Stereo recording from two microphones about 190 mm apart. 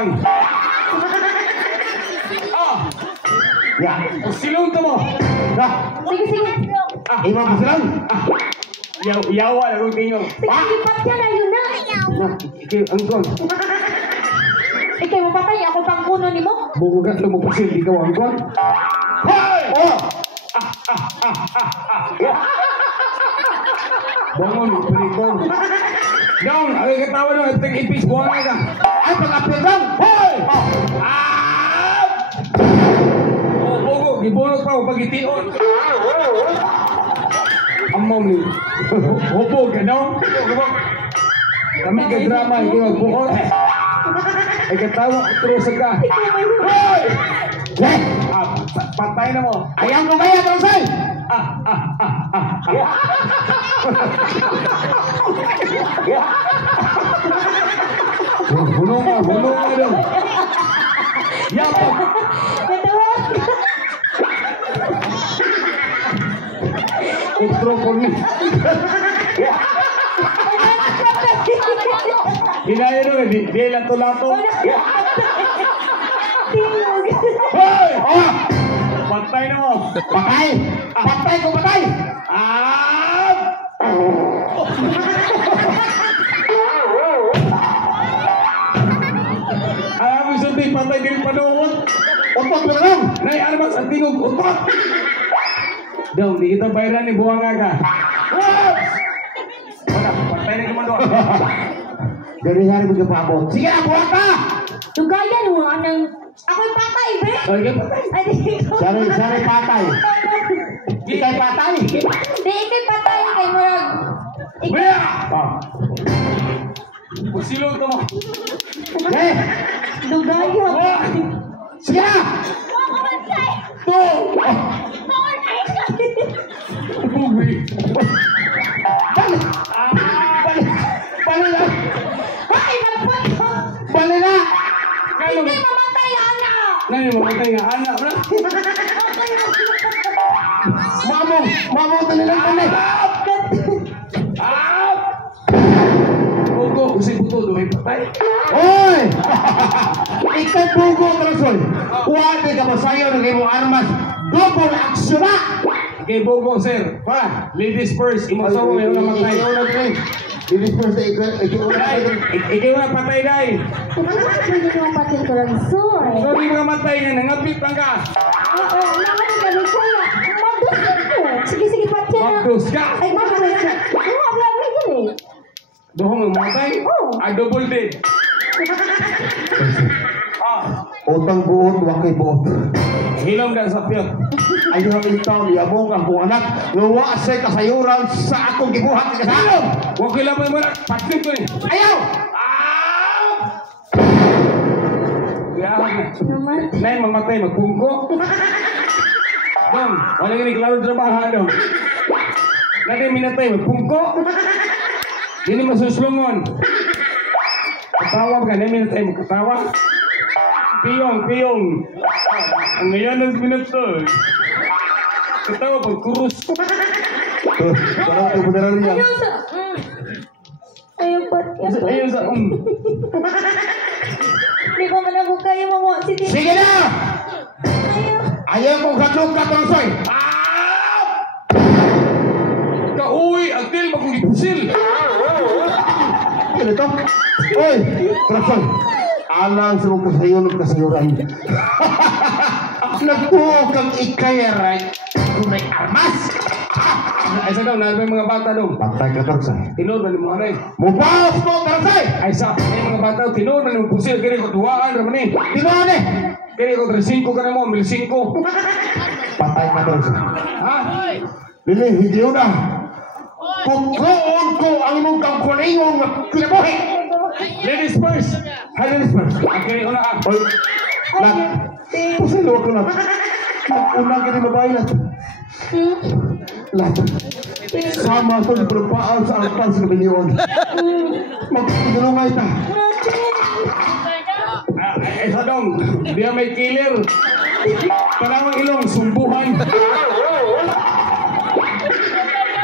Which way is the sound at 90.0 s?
40° left (ahead or behind).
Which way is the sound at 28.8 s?
40° left (ahead or behind).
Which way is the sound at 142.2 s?
40° left (ahead or behind).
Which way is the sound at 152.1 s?
40° left (ahead or behind).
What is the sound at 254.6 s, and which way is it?
Speech, 40° left (ahead or behind).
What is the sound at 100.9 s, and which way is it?
Speech, 40° left (ahead or behind).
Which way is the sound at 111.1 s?
45° left (ahead or behind).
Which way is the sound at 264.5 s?
40° left (ahead or behind).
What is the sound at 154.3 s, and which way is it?
Music, 40° left (ahead or behind).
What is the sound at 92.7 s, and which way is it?
A man's voice, 40° left (ahead or behind).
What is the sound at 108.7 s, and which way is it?
A man's voice, 40° left (ahead or behind).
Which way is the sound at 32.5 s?
40° left (ahead or behind).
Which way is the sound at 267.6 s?
40° left (ahead or behind).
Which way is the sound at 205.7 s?
40° left (ahead or behind).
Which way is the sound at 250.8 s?
45° left (ahead or behind).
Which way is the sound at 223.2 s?
40° left (ahead or behind).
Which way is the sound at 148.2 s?
40° left (ahead or behind).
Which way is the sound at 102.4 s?
45° left (ahead or behind).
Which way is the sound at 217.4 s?
40° left (ahead or behind).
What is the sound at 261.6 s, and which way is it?
Speech, 40° left (ahead or behind).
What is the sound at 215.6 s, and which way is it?
Speech, 45° left (ahead or behind).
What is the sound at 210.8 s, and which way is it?
A man's voice, 40° left (ahead or behind).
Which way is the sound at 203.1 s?
40° left (ahead or behind).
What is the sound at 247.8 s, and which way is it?
Speech, 40° left (ahead or behind).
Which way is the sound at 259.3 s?
40° left (ahead or behind).